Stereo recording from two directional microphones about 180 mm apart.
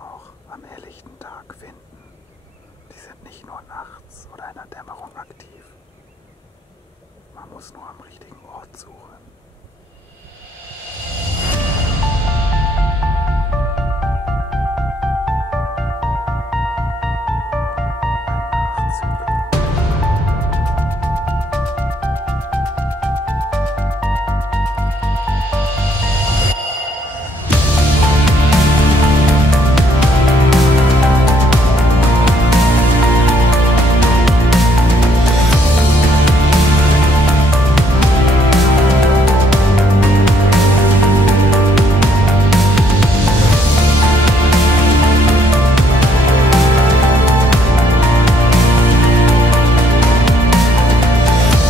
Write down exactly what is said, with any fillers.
auch am helllichten Tag finden. Die sind nicht nur nachts oder in der Dämmerung aktiv. Man muss nur am richtigen Ort suchen.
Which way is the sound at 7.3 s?
15° left (ahead or behind).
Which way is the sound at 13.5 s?
Centre (ahead or behind).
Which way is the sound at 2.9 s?
15° left (ahead or behind).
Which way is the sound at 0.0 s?
15° left (ahead or behind).